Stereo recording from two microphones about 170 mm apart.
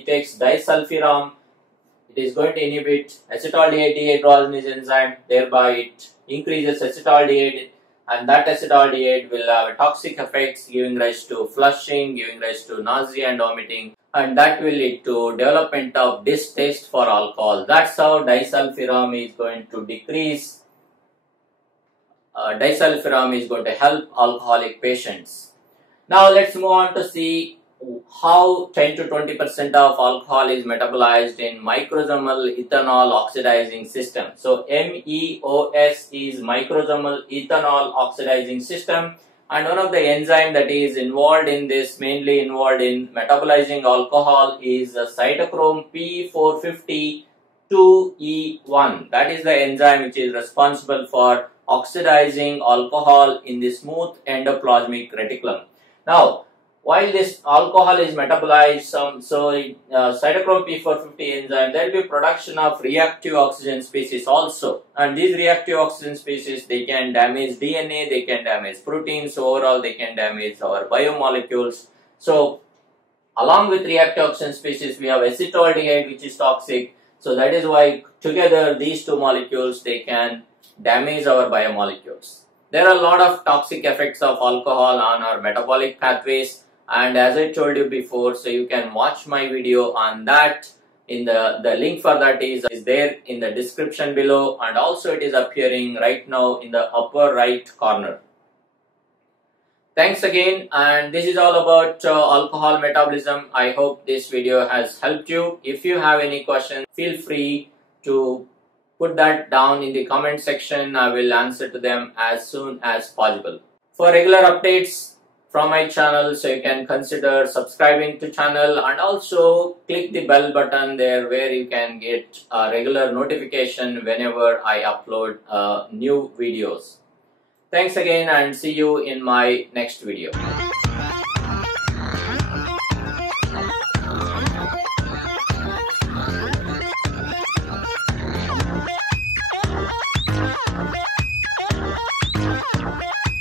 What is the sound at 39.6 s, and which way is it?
Speech, 10° right (ahead or behind).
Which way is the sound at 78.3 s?
15° right (ahead or behind).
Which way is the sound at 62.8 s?
10° right (ahead or behind).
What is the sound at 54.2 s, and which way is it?
Speech, 15° right (ahead or behind).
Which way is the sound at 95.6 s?
10° right (ahead or behind).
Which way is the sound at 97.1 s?
10° right (ahead or behind).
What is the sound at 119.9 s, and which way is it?
Speech, 10° right (ahead or behind).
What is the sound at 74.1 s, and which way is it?
Speech, 10° right (ahead or behind).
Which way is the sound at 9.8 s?
10° right (ahead or behind).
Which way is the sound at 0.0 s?
20° right (ahead or behind).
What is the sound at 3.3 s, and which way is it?
Speech, 25° right (ahead or behind).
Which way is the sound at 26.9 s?
10° right (ahead or behind).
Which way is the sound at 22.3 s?
15° right (ahead or behind).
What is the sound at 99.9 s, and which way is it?
Speech, 10° right (ahead or behind).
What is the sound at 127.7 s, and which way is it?
Speech, 10° right (ahead or behind).